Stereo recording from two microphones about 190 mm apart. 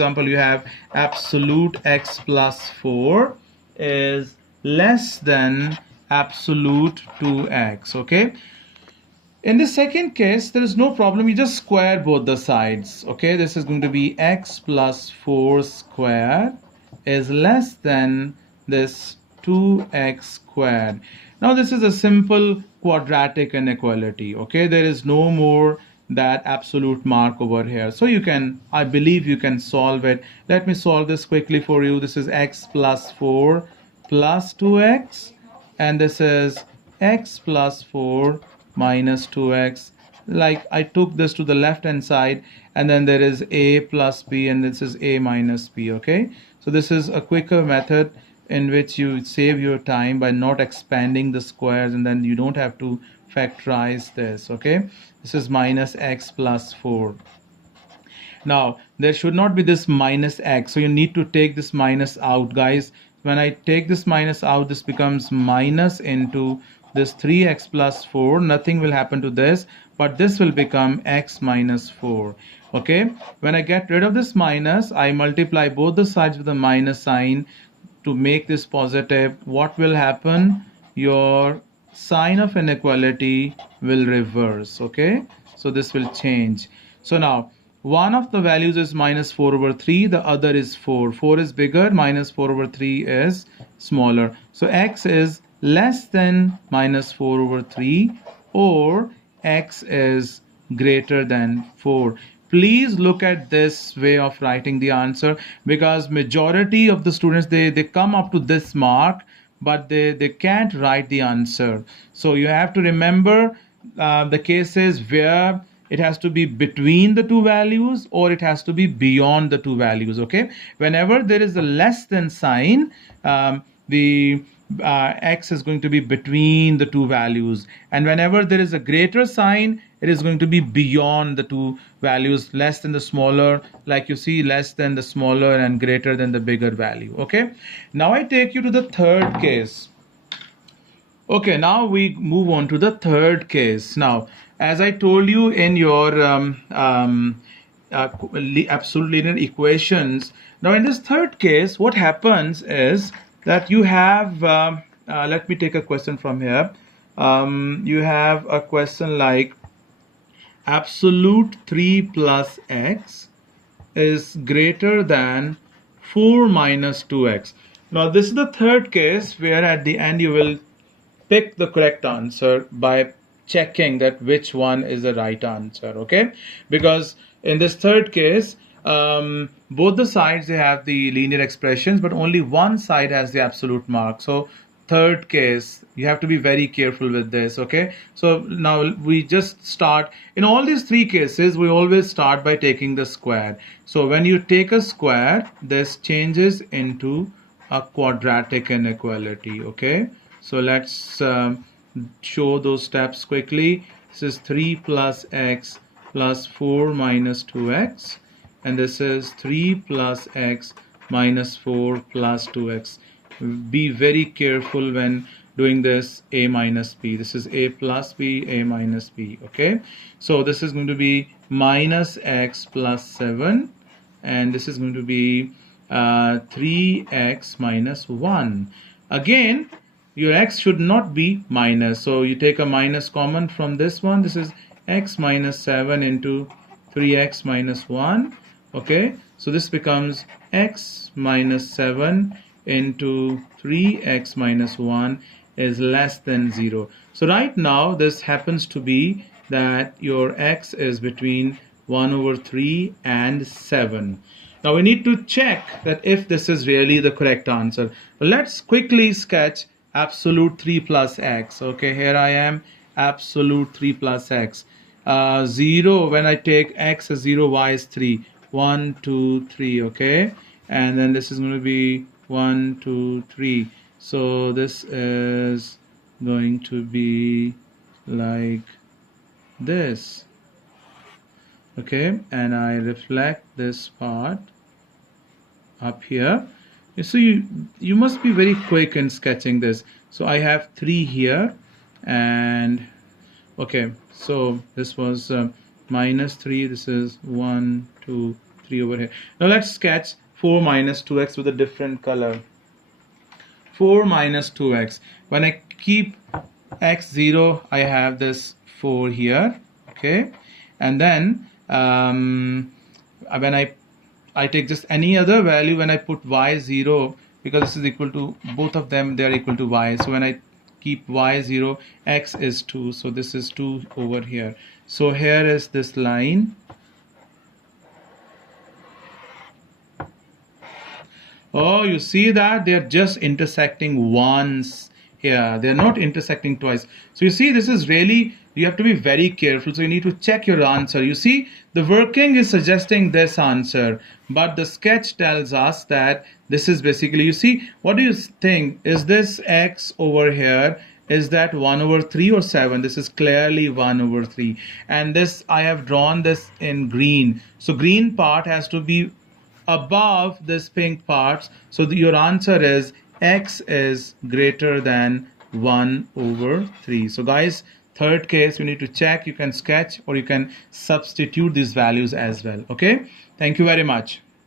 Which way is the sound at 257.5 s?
50° right (ahead or behind).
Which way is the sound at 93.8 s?
55° right (ahead or behind).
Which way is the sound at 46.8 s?
55° right (ahead or behind).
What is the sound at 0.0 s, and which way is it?
Speech, 65° right (ahead or behind).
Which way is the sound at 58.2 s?
55° right (ahead or behind).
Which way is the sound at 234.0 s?
50° right (ahead or behind).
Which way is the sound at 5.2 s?
60° right (ahead or behind).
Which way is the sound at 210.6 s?
50° right (ahead or behind).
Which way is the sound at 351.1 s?
55° right (ahead or behind).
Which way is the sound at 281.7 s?
50° right (ahead or behind).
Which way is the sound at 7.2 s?
60° right (ahead or behind).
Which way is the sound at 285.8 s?
50° right (ahead or behind).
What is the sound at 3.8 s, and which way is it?
Speech, 30° right (ahead or behind).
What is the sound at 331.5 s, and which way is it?
Speech, 55° right (ahead or behind).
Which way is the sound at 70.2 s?
60° right (ahead or behind).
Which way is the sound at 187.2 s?
55° right (ahead or behind).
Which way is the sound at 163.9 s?
55° right (ahead or behind).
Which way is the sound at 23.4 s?
55° right (ahead or behind).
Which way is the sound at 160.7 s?
55° right (ahead or behind).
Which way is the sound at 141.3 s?
50° right (ahead or behind).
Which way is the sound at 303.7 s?
60° right (ahead or behind).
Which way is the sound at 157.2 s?
55° right (ahead or behind).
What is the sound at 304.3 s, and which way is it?
Speech, 60° right (ahead or behind).